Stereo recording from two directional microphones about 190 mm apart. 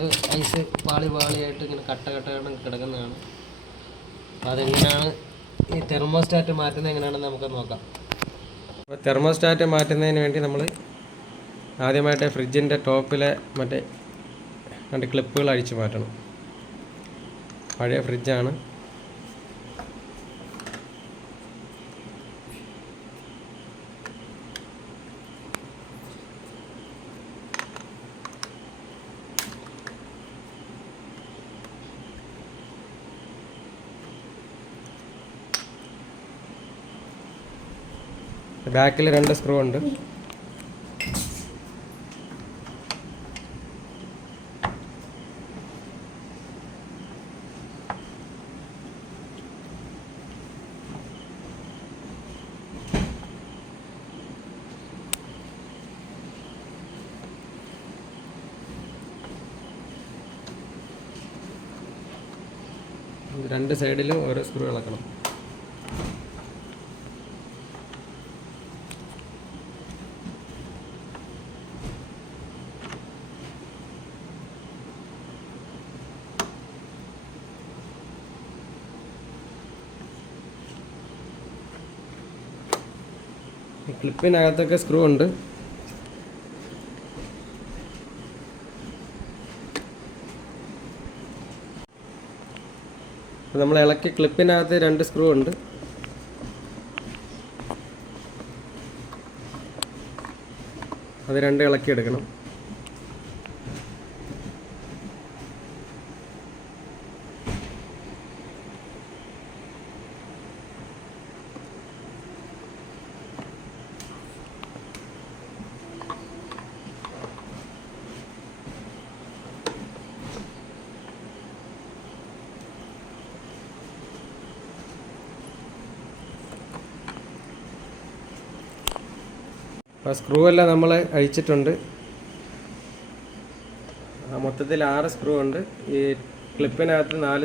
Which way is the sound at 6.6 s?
30° right (ahead or behind).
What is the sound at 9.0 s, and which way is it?
Speech, 5° left (ahead or behind).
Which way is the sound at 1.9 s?
35° right (ahead or behind).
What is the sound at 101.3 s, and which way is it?
Speech, 10° left (ahead or behind).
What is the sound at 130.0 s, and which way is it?
A man's voice, 20° right (ahead or behind).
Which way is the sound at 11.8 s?
Centre (ahead or behind).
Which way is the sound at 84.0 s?
40° left (ahead or behind).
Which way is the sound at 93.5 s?
15° left (ahead or behind).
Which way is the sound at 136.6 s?
10° right (ahead or behind).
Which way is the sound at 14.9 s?
5° left (ahead or behind).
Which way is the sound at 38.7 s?
15° left (ahead or behind).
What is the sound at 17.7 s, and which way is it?
Speech, centre (ahead or behind).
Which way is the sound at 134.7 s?
5° right (ahead or behind).